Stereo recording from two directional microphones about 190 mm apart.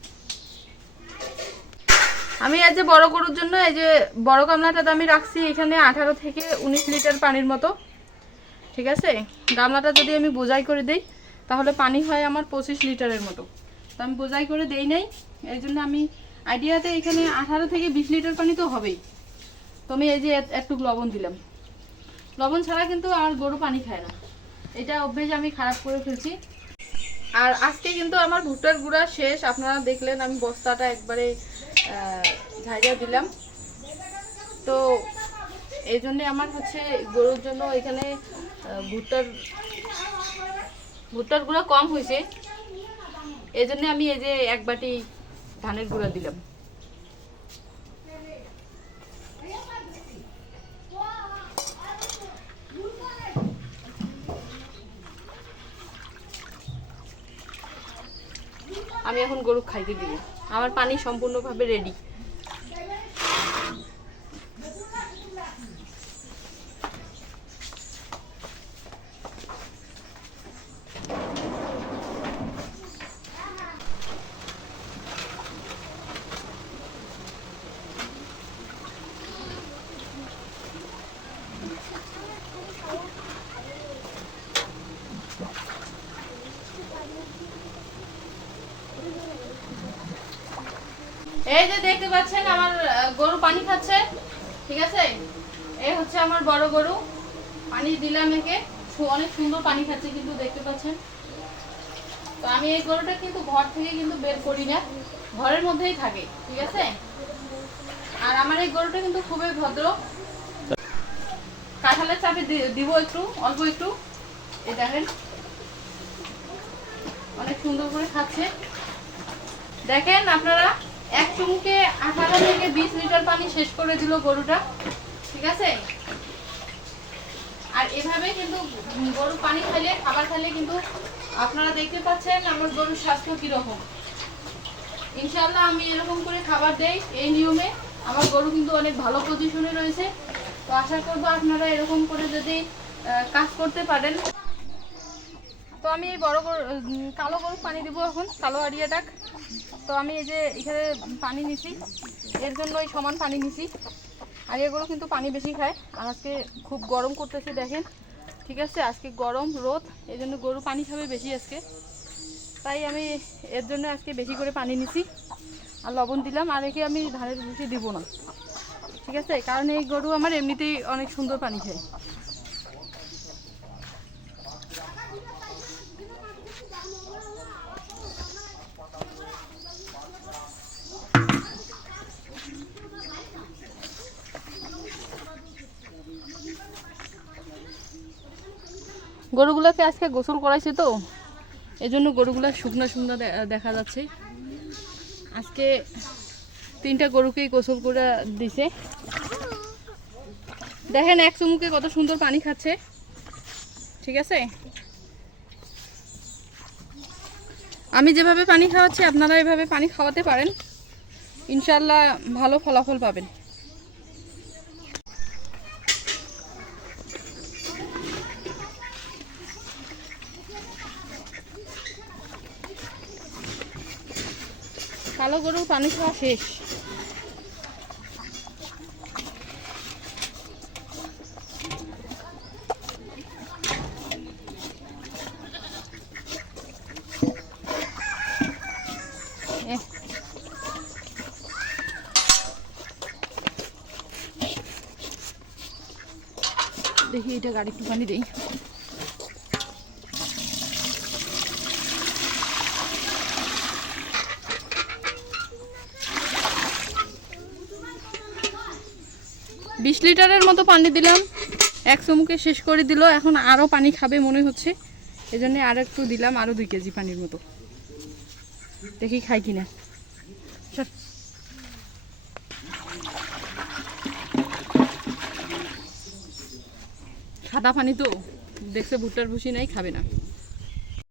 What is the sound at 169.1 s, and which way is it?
Speech, 10° right (ahead or behind).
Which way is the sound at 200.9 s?
45° right (ahead or behind).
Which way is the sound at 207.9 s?
60° right (ahead or behind).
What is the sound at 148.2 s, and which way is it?
Speech, 10° right (ahead or behind).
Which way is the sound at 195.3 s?
60° right (ahead or behind).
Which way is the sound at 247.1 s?
65° right (ahead or behind).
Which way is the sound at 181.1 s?
Centre (ahead or behind).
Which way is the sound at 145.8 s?
Centre (ahead or behind).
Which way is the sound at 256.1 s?
Centre (ahead or behind).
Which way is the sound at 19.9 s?
Centre (ahead or behind).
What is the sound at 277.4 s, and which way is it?
Speech, 65° right (ahead or behind).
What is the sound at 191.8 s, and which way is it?
A man's voice, 35° right (ahead or behind).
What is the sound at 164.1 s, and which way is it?
Speech, 10° right (ahead or behind).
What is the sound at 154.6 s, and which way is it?
Speech, 15° right (ahead or behind).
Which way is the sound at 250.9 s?
10° left (ahead or behind).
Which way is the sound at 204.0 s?
65° right (ahead or behind).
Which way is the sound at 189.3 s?
20° right (ahead or behind).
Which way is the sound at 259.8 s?
70° right (ahead or behind).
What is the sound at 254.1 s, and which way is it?
Dog, 15° right (ahead or behind).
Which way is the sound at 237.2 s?
30° left (ahead or behind).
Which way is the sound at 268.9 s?
65° right (ahead or behind).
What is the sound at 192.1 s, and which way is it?
Speech, 50° right (ahead or behind).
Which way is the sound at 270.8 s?
10° right (ahead or behind).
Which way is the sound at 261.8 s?
70° right (ahead or behind).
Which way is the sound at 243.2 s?
55° right (ahead or behind).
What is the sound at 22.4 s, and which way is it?
A man's voice, centre (ahead or behind).